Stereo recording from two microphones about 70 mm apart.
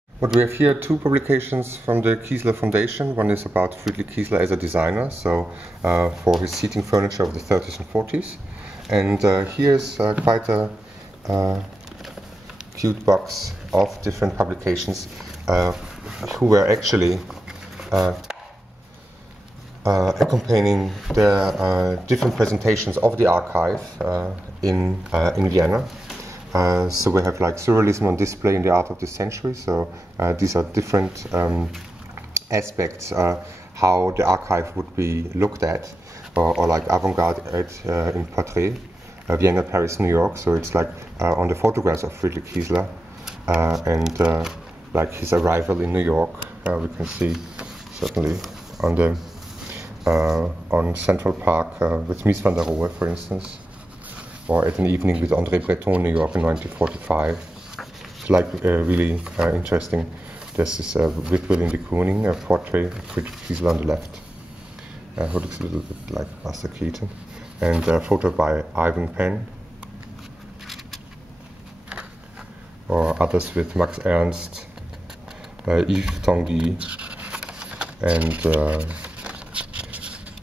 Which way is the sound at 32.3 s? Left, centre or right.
Right.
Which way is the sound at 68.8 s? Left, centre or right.
Right.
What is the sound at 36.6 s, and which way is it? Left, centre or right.
Speech, right.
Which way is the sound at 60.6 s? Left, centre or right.
Centre.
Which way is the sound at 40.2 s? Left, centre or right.
Right.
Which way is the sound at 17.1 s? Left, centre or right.
Centre.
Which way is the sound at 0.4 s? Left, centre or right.
Right.